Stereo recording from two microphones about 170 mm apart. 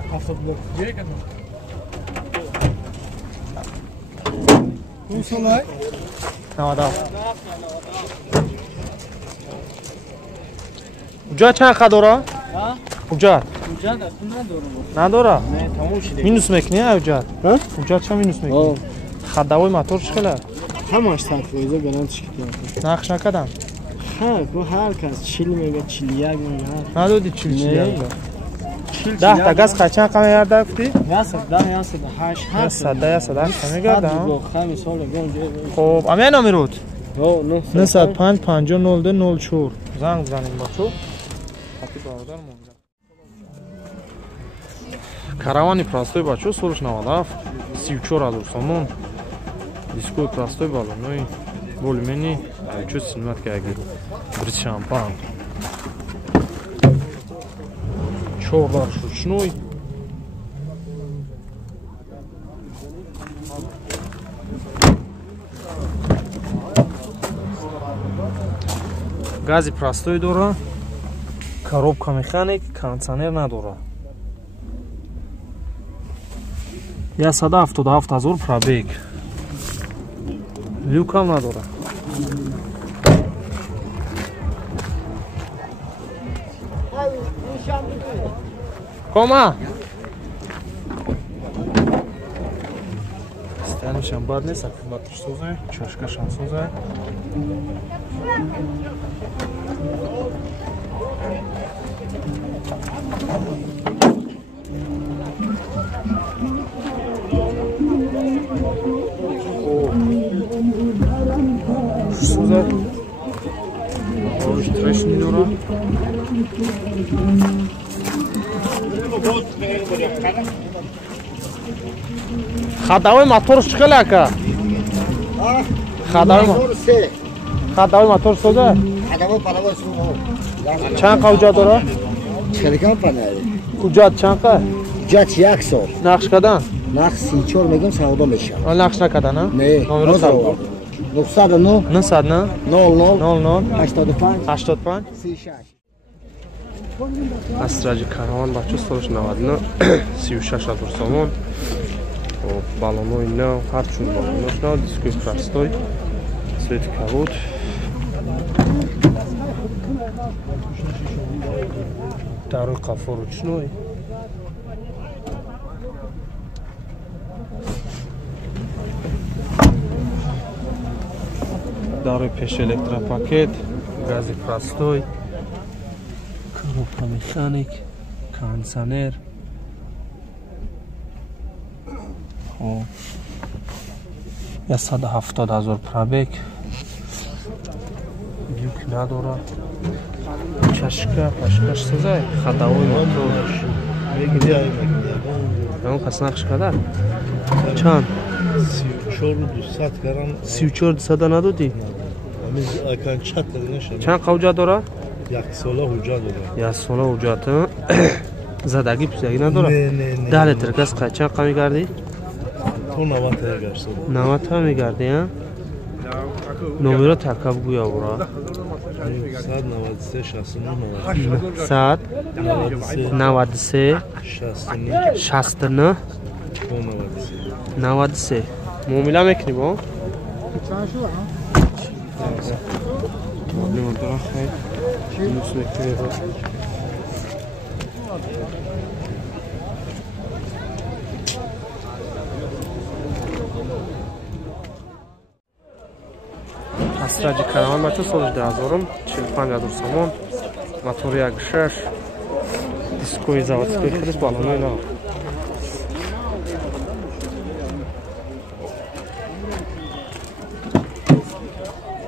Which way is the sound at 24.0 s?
50° left (ahead or behind).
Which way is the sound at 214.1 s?
5° left (ahead or behind).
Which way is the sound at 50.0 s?
10° right (ahead or behind).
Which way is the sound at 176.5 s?
35° right (ahead or behind).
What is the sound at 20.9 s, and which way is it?
Speech, 50° left (ahead or behind).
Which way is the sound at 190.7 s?
10° right (ahead or behind).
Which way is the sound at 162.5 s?
10° right (ahead or behind).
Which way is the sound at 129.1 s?
60° left (ahead or behind).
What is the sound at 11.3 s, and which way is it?
Speech, 5° right (ahead or behind).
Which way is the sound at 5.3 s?
60° right (ahead or behind).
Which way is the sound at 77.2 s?
15° right (ahead or behind).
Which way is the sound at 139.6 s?
50° left (ahead or behind).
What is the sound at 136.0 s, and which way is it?
Speech, 5° left (ahead or behind).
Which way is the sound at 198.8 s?
55° left (ahead or behind).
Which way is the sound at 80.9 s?
10° right (ahead or behind).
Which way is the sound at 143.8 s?
60° left (ahead or behind).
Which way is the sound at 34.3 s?
45° left (ahead or behind).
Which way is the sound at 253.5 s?
10° right (ahead or behind).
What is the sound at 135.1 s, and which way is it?
Speech, 50° left (ahead or behind).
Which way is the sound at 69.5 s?
Centre (ahead or behind).